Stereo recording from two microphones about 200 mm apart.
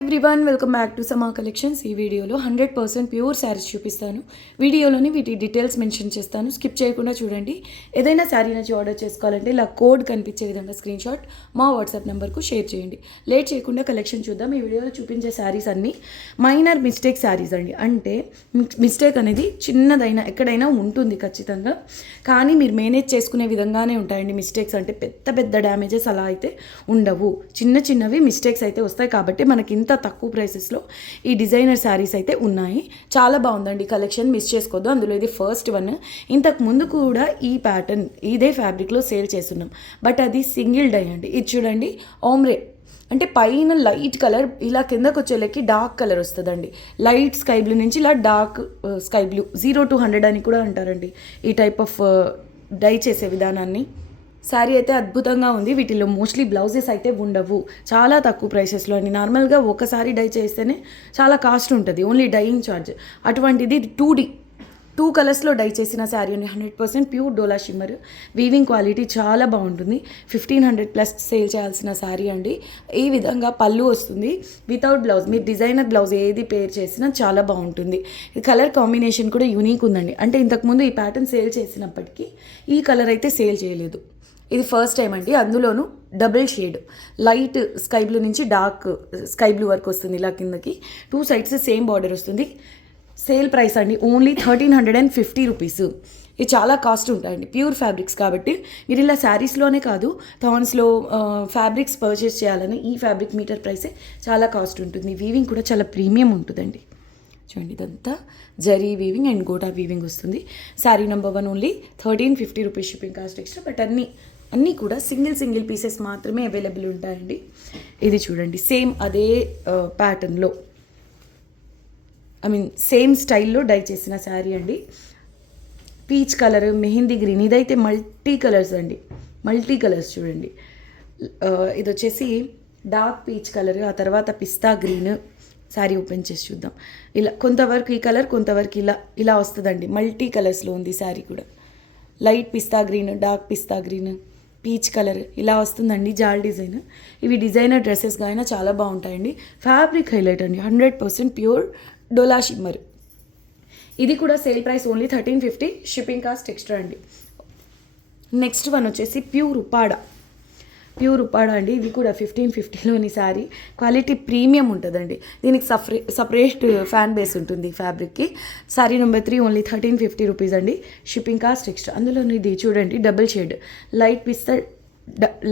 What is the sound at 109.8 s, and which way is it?
A woman's voice, 40° left (ahead or behind).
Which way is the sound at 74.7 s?
55° left (ahead or behind).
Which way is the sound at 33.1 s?
25° left (ahead or behind).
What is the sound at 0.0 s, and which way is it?
A woman's voice, 20° left (ahead or behind).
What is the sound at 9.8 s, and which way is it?
A woman's voice, 35° left (ahead or behind).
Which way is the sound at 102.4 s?
50° left (ahead or behind).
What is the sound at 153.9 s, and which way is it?
A woman's voice, 55° left (ahead or behind).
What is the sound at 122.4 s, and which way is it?
A woman's voice, 25° left (ahead or behind).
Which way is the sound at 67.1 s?
50° left (ahead or behind).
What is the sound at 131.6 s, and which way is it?
A woman's voice, 40° left (ahead or behind).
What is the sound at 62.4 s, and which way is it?
Speech, 90° left.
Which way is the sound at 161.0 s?
55° left (ahead or behind).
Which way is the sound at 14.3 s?
60° left (ahead or behind).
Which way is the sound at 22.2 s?
50° left (ahead or behind).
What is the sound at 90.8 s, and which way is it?
Speech, 45° left (ahead or behind).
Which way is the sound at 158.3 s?
25° left (ahead or behind).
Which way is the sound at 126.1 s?
60° left (ahead or behind).